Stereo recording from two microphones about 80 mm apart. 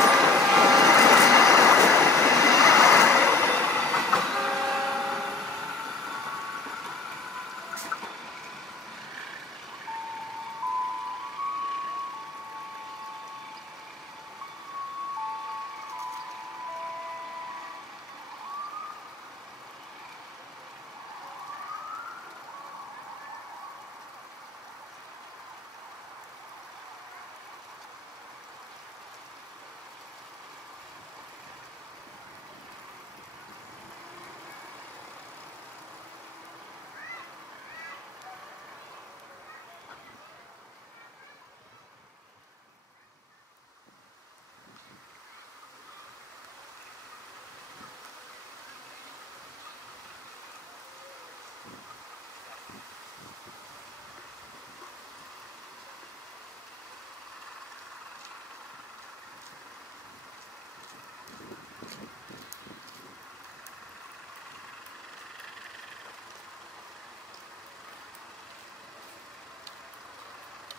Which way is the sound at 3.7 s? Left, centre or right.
Centre.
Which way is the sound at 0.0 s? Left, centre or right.
Centre.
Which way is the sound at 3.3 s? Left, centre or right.
Left.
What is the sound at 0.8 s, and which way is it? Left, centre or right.
Vehicle, left.